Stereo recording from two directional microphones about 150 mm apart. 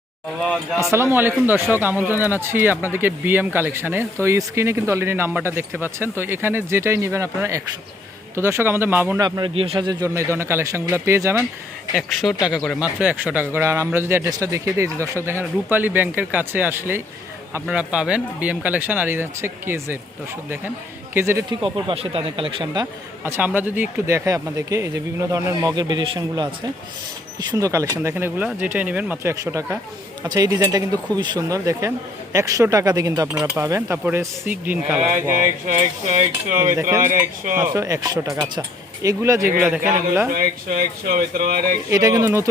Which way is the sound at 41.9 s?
25° right (ahead or behind).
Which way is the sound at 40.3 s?
75° right (ahead or behind).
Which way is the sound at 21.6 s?
35° right (ahead or behind).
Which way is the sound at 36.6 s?
20° right (ahead or behind).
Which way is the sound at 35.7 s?
50° right (ahead or behind).